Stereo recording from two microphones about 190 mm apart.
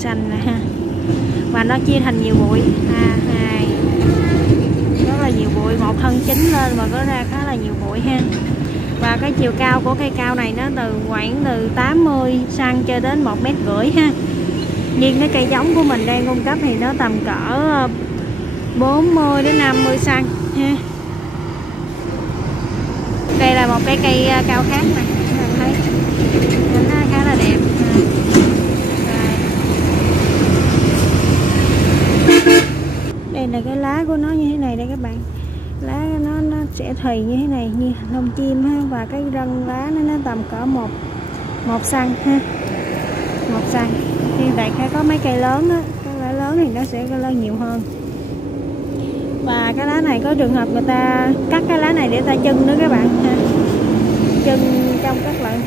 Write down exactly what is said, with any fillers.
xanh nè ha, và nó chia thành nhiều bụi ha, hai rất là nhiều bụi, một thân chính lên mà có ra khá là nhiều bụi ha. Và cái chiều cao của cây cao này nó từ khoảng từ tám mươi xăng cho đến một mét rưỡi ha. Riêng cái cây giống của mình đang cung cấp thì nó tầm cỡ bốn mươi đến năm mươi xăng ha. Đây là một cái cây cao khác này, các bạn thấy nó khá là đẹp. Đây là cái lá của nó như thế này đây các bạn, lá nó nó sẽ thùy như thế này như lông chim ha, và cái răng lá nó nó tầm cỡ một một xăng ha, một xăng. Hiện tại phải có mấy cây lớn á, cái lá lớn thì nó sẽ lên nhiều hơn. Và cái lá này có trường hợp người ta cắt cái lá này để ta chưng nữa các bạn ha, chưng trong các loại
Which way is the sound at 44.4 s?
10° left (ahead or behind).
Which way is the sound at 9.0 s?
5° left (ahead or behind).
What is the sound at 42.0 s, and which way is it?
Speech, 45° left (ahead or behind).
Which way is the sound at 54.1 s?
55° left (ahead or behind).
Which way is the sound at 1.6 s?
5° left (ahead or behind).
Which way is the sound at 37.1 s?
10° left (ahead or behind).